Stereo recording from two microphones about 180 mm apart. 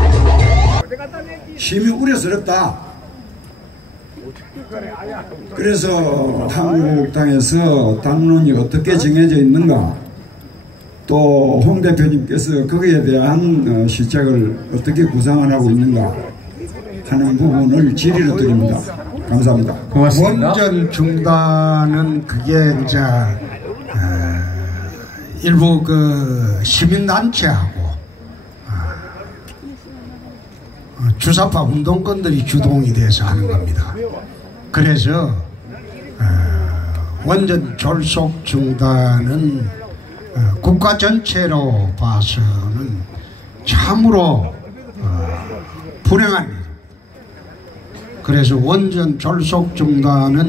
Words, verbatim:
힘이 우려스럽다. 그래서 한국당에서 당론이 어떻게 정해져 있는가, 또 홍 대표님께서 거기에 대한 시책을 어떻게 구상을 하고 있는가 하는 부분을 질의를 드립니다. 감사합니다. 고맙습니다. 원전 중단은 그게 이제 어, 일부 그 시민단체하고 어, 주사파 운동권들이 주동이 돼서 하는 겁니다. 그래서 어, 원전 졸속 중단은 어, 국가 전체로 봐서는 참으로 어, 불행한 일입니다. 그래서 원전 졸속 중단은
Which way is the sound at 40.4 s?
20° right (ahead or behind).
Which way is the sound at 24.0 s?
15° right (ahead or behind).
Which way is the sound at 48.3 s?
20° right (ahead or behind).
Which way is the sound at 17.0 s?
70° right (ahead or behind).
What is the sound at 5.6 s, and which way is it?
A man's voice, 65° right (ahead or behind).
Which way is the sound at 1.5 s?
65° right (ahead or behind).